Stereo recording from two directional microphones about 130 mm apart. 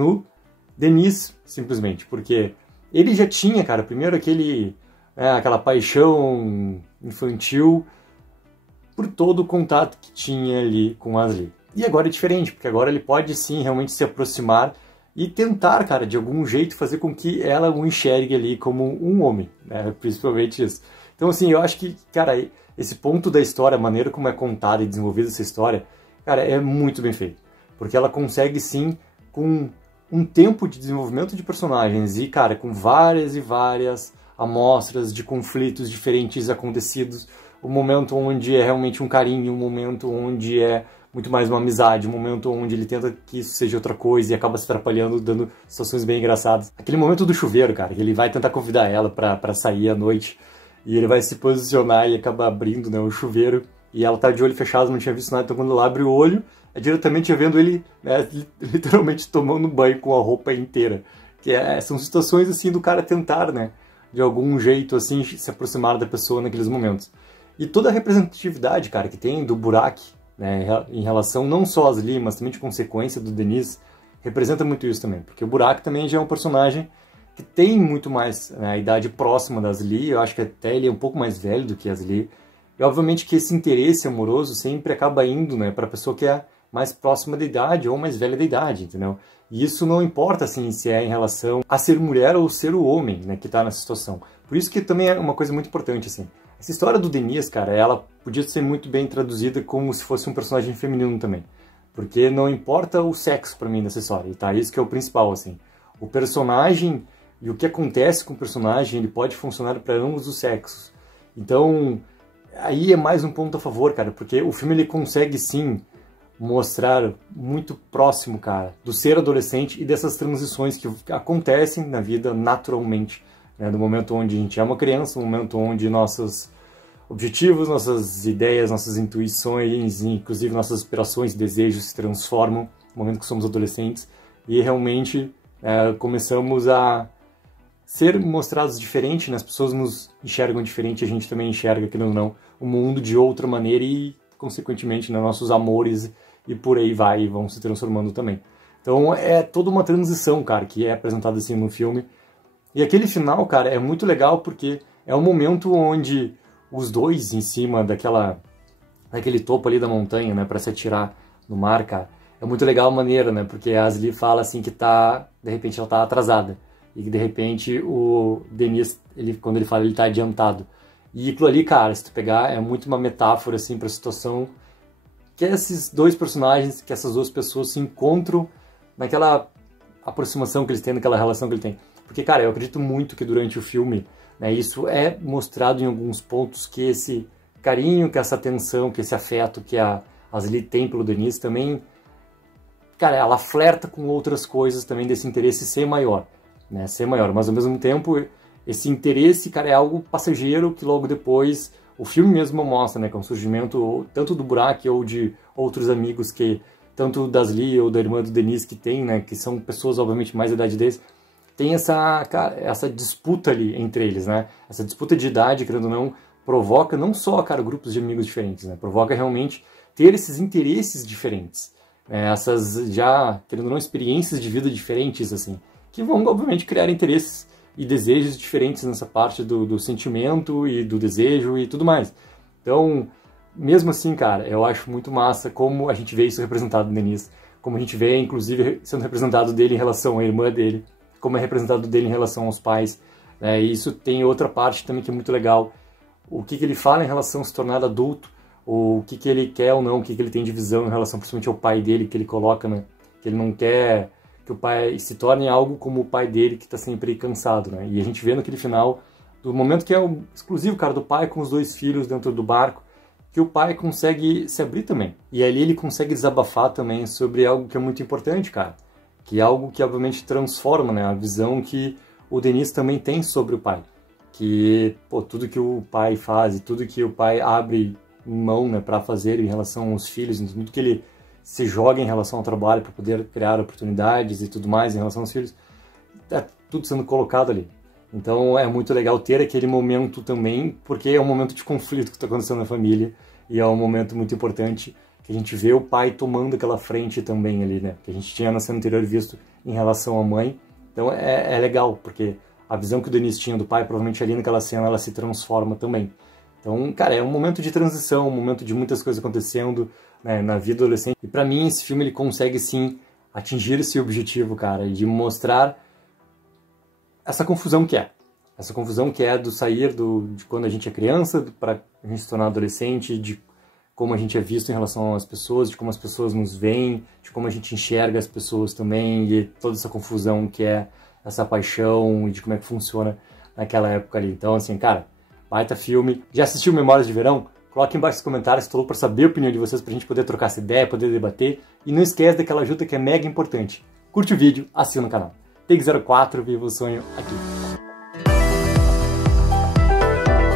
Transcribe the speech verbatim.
no Denis, simplesmente, porque ele já tinha, cara, primeiro aquele, é, aquela paixão infantil por todo o contato que tinha ali com a Asli. E agora é diferente, porque agora ele pode sim realmente se aproximar e tentar, cara, de algum jeito fazer com que ela o enxergue ali como um homem, né? Principalmente isso. Então, assim, eu acho que, cara, esse ponto da história, a maneira como é contada e desenvolvida essa história, cara, é muito bem feito. Porque ela consegue, sim, com um tempo de desenvolvimento de personagens e, cara, com várias e várias amostras de conflitos diferentes acontecidos, um momento onde é realmente um carinho, um momento onde é muito mais uma amizade, um momento onde ele tenta que isso seja outra coisa e acaba se atrapalhando, dando situações bem engraçadas. Aquele momento do chuveiro, cara, que ele vai tentar convidar ela pra, pra sair à noite e ele vai se posicionar e acaba abrindo, né, o chuveiro e ela tá de olho fechado, não tinha visto nada, então quando ela abre o olho, é diretamente vendo ele, né, literalmente tomando banho com a roupa inteira. Que é, são situações, assim, do cara tentar, né, de algum jeito, assim, se aproximar da pessoa naqueles momentos. E toda a representatividade, cara, que tem do Burak, né, em relação não só às Asli, mas também de consequência do Denis, representa muito isso também, porque o Burak também já é um personagem que tem muito mais, né, a idade próxima da Asli, eu acho que até ele é um pouco mais velho do que a Asli, e obviamente que esse interesse amoroso sempre acaba indo, né, para a pessoa que é mais próxima da idade ou mais velha da idade, entendeu? E isso não importa, assim, se é em relação a ser mulher ou ser o homem, né, que tá nessa situação. Por isso que também é uma coisa muito importante, assim. Essa história do Denis, cara, ela podia ser muito bem traduzida como se fosse um personagem feminino também. Porque não importa o sexo pra mim nessa história, tá? Isso que é o principal, assim. O personagem e o que acontece com o personagem, ele pode funcionar para ambos os sexos. Então, aí é mais um ponto a favor, cara, porque o filme ele consegue, sim, mostrar muito próximo, cara, do ser adolescente e dessas transições que acontecem na vida naturalmente, né? Do momento onde a gente é uma criança, no momento onde nossos objetivos, nossas ideias, nossas intuições, inclusive nossas aspirações e desejos se transformam no momento que somos adolescentes e realmente é, começamos a ser mostrados diferente, né? As pessoas nos enxergam diferente, a gente também enxerga, querendo ou não, o mundo de outra maneira e, consequentemente, né, nossos amores e por aí vai, e vão se transformando também. Então é toda uma transição, cara, que é apresentada assim no filme. E aquele final, cara, é muito legal porque é um momento onde os dois em cima daquela, daquele topo ali da montanha, né, pra se atirar no mar, cara, é muito legal a maneira, né, porque a Asli fala assim que tá, de repente ela tá atrasada. E que de repente o Denis, ele, quando ele fala, ele tá adiantado. E aquilo ali, cara, se tu pegar, é muito uma metáfora, assim, pra situação que esses dois personagens, que essas duas pessoas se encontram naquela aproximação que eles têm, naquela relação que eles têm. Porque, cara, eu acredito muito que durante o filme, né, isso é mostrado em alguns pontos que esse carinho, que essa atenção, que esse afeto que a Asli tem pelo Denis também cara, ela flerta com outras coisas também desse interesse ser maior, né? Ser maior, mas ao mesmo tempo esse interesse, cara, é algo passageiro que logo depois o filme mesmo mostra, né? Com o surgimento tanto do Burak ou de outros amigos que, tanto das Lee ou da irmã do Denis que tem, né? Que são pessoas obviamente mais da idade deles, tem essa, cara, essa disputa ali entre eles, né? Essa disputa de idade, querendo ou não, provoca não só, cara, grupos de amigos diferentes, né? Provoca realmente ter esses interesses diferentes, né? Essas já, querendo ou não, experiências de vida diferentes, assim, que vão, obviamente, criar interesses e desejos diferentes nessa parte do, do sentimento e do desejo e tudo mais. Então, mesmo assim, cara, eu acho muito massa como a gente vê isso representado no Denis, como a gente vê, inclusive, sendo representado dele em relação à irmã dele, como é representado dele em relação aos pais, né? E isso tem outra parte também que é muito legal, o que, que ele fala em relação a se tornar adulto, o que, que ele quer ou não, o que, que ele tem de visão em relação principalmente ao pai dele, que ele coloca, né? Que ele não quer que o pai se torne algo como o pai dele, que está sempre cansado, né? E a gente vê naquele final, do momento que é o exclusivo, cara, do pai com os dois filhos dentro do barco, que o pai consegue se abrir também. E ali ele consegue desabafar também sobre algo que é muito importante, cara, que é algo que obviamente transforma, né, a visão que o Denis também tem sobre o pai. Que, pô, tudo que o pai faz e tudo que o pai abre mão, né, para fazer em relação aos filhos, tudo que ele se joga em relação ao trabalho para poder criar oportunidades e tudo mais em relação aos filhos, é tudo sendo colocado ali. Então é muito legal ter aquele momento também, porque é um momento de conflito que está acontecendo na família e é um momento muito importante que a gente vê o pai tomando aquela frente também ali, né? Que a gente tinha na cena anterior visto em relação à mãe. Então é, é legal, porque a visão que o Denis tinha do pai, provavelmente ali naquela cena, ela se transforma também. Então, cara, é um momento de transição, um momento de muitas coisas acontecendo, né, na vida adolescente. E pra mim, esse filme, ele consegue, sim, atingir esse objetivo, cara, de mostrar essa confusão que é. Essa confusão que é do sair do, de quando a gente é criança, para a gente se tornar adolescente, de como a gente é visto em relação às pessoas, de como as pessoas nos veem, de como a gente enxerga as pessoas também, e toda essa confusão que é essa paixão, e de como é que funciona naquela época ali. Então, assim, cara, baita filme. Já assistiu Memórias de Verão? Coloque embaixo nos comentários, estou louco para saber a opinião de vocês, pra gente poder trocar essa ideia, poder debater. E não esquece daquela ajuda que é mega importante. Curte o vídeo, assina o canal. Take zero quatro, viva o sonho aqui.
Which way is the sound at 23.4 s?
25° left (ahead or behind).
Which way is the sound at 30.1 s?
25° left (ahead or behind).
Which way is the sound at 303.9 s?
25° left (ahead or behind).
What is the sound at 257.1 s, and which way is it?
Speech, 25° left (ahead or behind).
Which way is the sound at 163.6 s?
25° left (ahead or behind).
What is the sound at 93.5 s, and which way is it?
Speech, 30° left (ahead or behind).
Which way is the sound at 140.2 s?
25° left (ahead or behind).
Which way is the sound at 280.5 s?
25° left (ahead or behind).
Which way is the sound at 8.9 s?
30° left (ahead or behind).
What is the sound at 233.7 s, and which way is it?
Speech, 30° left (ahead or behind).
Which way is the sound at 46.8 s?
25° left (ahead or behind).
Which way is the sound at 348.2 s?
Centre (ahead or behind).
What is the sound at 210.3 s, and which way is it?
Speech, 30° left (ahead or behind).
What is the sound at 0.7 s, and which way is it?
Speech, 25° left (ahead or behind).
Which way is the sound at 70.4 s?
30° left (ahead or behind).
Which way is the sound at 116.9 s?
30° left (ahead or behind).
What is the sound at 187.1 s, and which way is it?
Speech, 25° left (ahead or behind).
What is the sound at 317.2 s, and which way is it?
Speech, 30° left (ahead or behind).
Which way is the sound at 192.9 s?
30° left (ahead or behind).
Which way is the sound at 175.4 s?
25° left (ahead or behind).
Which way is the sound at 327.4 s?
25° left (ahead or behind).